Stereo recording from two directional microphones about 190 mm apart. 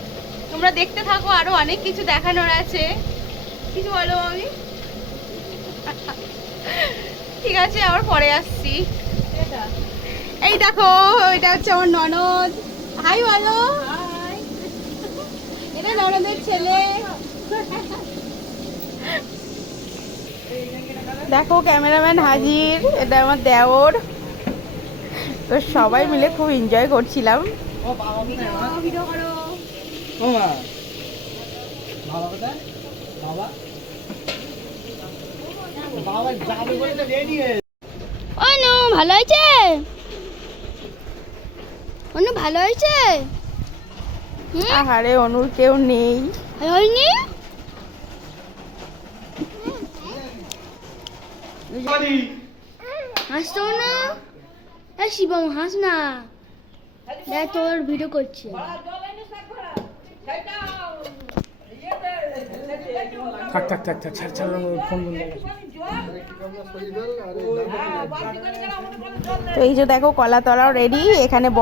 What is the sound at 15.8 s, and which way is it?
Speech, 25° right (ahead or behind).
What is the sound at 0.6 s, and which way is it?
A woman's voice, 5° left (ahead or behind).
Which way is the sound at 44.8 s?
20° left (ahead or behind).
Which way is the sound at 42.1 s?
Centre (ahead or behind).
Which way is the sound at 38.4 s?
Centre (ahead or behind).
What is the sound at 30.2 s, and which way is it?
Speech, 40° left (ahead or behind).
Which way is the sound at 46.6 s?
Centre (ahead or behind).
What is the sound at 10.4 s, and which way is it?
Speech, 25° right (ahead or behind).